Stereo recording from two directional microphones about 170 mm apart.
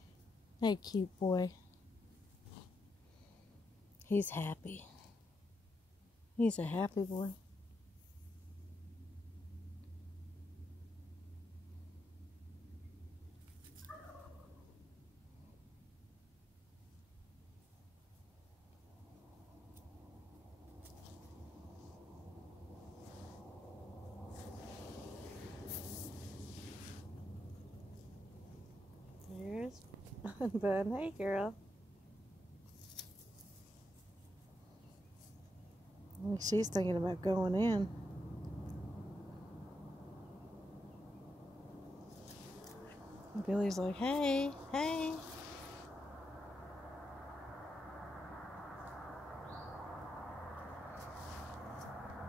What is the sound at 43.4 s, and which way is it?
Speech, centre (ahead or behind).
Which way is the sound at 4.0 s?
10° left (ahead or behind).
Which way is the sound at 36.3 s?
20° right (ahead or behind).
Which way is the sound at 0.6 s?
25° left (ahead or behind).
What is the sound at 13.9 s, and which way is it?
Fowl, 5° left (ahead or behind).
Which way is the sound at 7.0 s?
25° left (ahead or behind).